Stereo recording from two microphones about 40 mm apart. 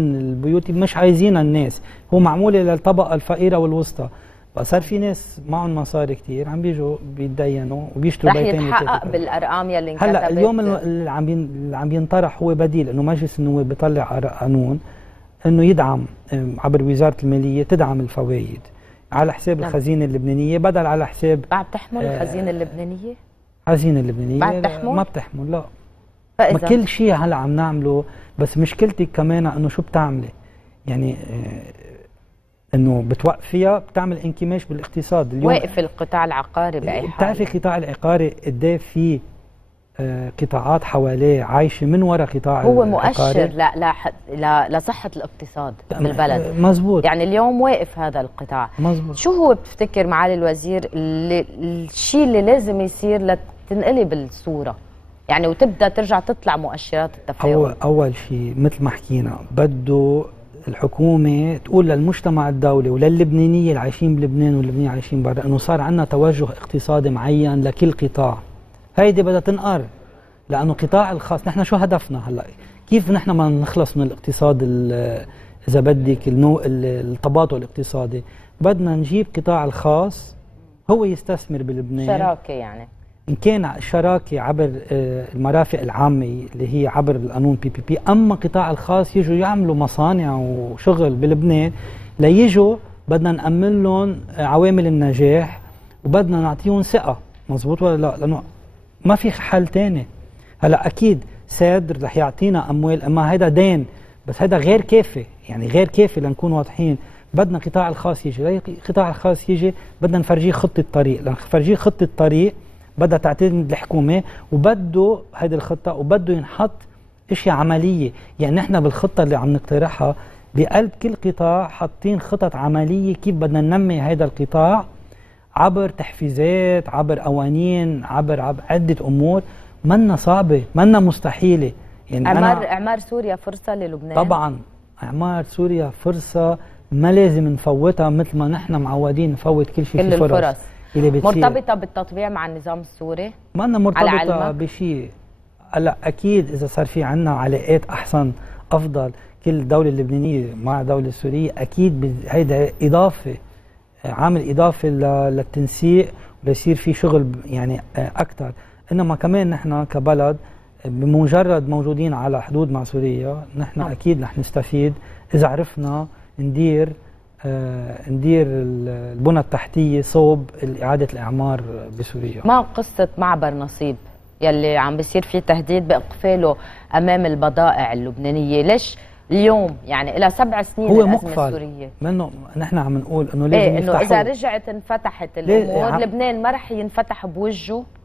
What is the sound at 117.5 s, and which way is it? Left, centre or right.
Speech, left.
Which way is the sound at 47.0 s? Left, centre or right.
Left.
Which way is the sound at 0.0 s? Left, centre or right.
Left.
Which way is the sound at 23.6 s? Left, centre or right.
Left.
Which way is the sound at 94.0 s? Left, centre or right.
Left.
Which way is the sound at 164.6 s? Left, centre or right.
Left.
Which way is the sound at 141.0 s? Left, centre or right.
Left.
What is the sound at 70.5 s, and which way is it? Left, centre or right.
Speech, left.